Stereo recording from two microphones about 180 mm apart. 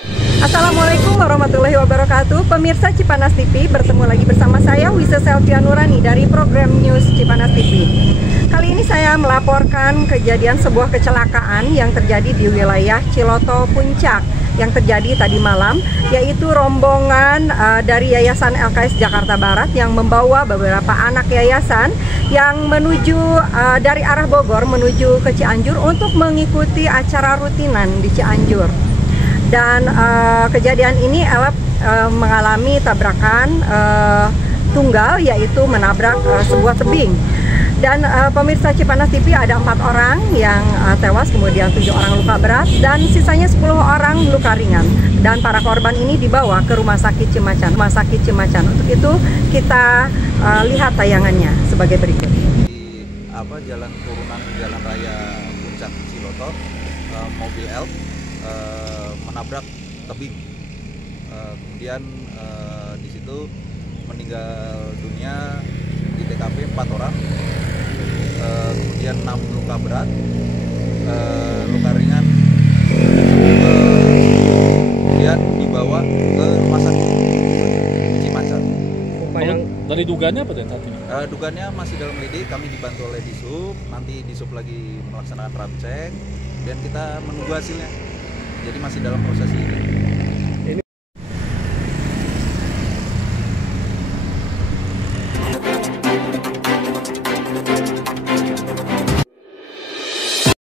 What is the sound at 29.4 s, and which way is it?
Speech, centre (ahead or behind).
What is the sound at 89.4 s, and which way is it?
Vehicle, 90° left.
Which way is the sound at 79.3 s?
60° right (ahead or behind).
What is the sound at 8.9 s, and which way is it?
Speech, centre (ahead or behind).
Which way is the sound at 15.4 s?
Centre (ahead or behind).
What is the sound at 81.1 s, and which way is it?
Speech, 5° right (ahead or behind).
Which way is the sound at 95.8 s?
Centre (ahead or behind).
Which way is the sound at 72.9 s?
75° left (ahead or behind).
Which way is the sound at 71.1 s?
5° right (ahead or behind).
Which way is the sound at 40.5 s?
Centre (ahead or behind).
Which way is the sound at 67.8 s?
85° left.